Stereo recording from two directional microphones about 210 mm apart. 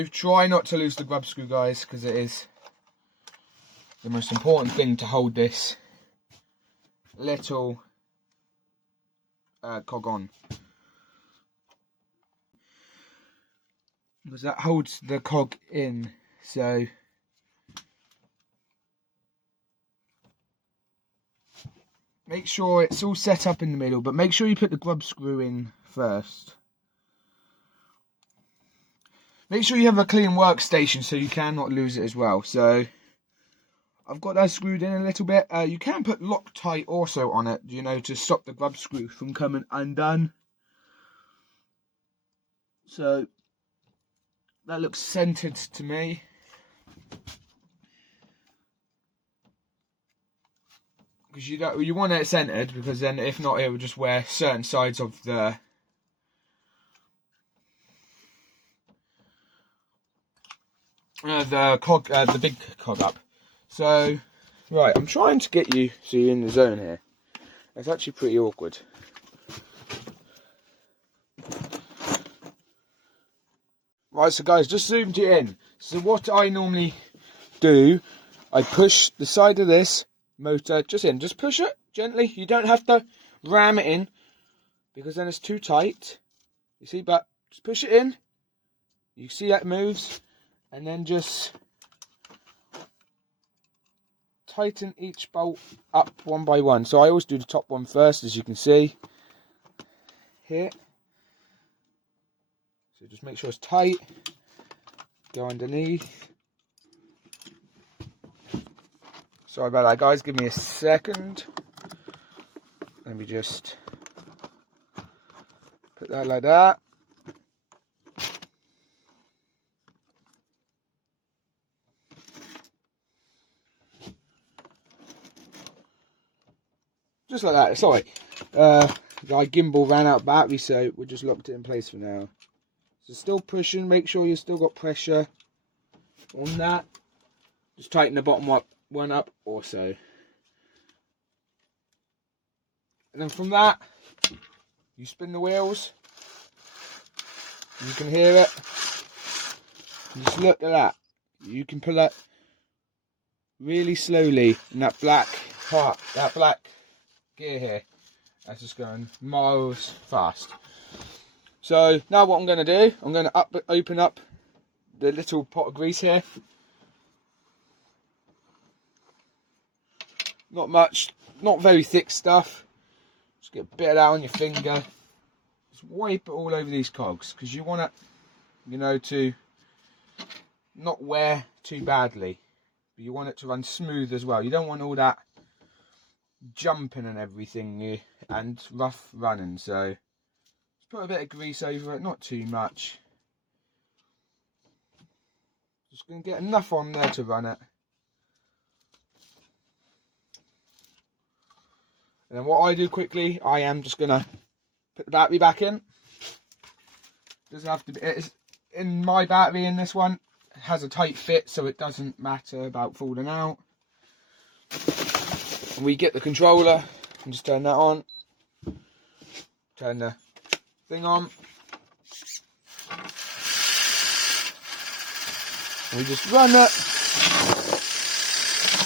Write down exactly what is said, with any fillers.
Try not to lose the grub screw, guys, because it is the most important thing to hold this little uh, cog on. Because that holds the cog in, so make sure it's all set up in the middle, but make sure you put the grub screw in first. Make sure you have a clean workstation so you cannot lose it as well. So I've got that screwed in a little bit. Uh, you can put Loctite also on it, you know, to stop the grub screw from coming undone. So that looks centered to me. Because you don't, you want it centered, because then if not, it will just wear certain sides of the uh, the cog, uh, the big cog up. So, right, I'm trying to get you so you're in the zone here. It's actually pretty awkward. Right, so guys, just zoomed you in. So what I normally do, I push the side of this motor just in. Just push it gently. You don't have to ram it in, because then it's too tight. You see, but just push it in. You see that moves. And then just tighten each bolt up one by one. So I always do the top one first, as you can see here. So just make sure it's tight. Go underneath. Sorry about that, guys. Give me a second. Let me just put that like that. Just like that. Sorry. Uh, my gimbal ran out of battery, so we just locked it in place for now. So still pushing. Make sure you've still got pressure on that. Just tighten the bottom up, one up also. And then from that, you spin the wheels. You can hear it. Just look at that. You can pull it really slowly, and that black part, that black gear here, that's just going miles fast. So now what I'm going to do, I'm going to up, open up the little pot of grease here. Not much, not very thick stuff. Just get a bit of that on your finger. Just wipe it all over these cogs, because you want it, you know, to not wear too badly. But you want it to run smooth as well. You don't want all that jumping and everything and rough running. So just put a bit of grease over it, not too much. Just going to get enough on there to run it. And then what I do quickly, I am just going to put the battery back in. Doesn't have to be, it's in my battery in this one, it has a tight fit, so it doesn't matter about falling out. And we get the controller and just turn that on. Turn the thing on. And we just run it.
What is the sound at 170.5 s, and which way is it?
A man's voice, 35° right (ahead or behind).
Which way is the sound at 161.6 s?
30° right (ahead or behind).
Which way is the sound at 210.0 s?
20° right (ahead or behind).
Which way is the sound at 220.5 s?
35° right (ahead or behind).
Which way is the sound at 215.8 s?
35° right (ahead or behind).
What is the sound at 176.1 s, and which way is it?
A man's voice, 20° right (ahead or behind).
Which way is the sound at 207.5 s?
15° right (ahead or behind).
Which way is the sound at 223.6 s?
5° right (ahead or behind).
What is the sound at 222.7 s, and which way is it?
Wood, 5° right (ahead or behind).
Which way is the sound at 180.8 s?
25° right (ahead or behind).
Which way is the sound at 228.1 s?
Centre (ahead or behind).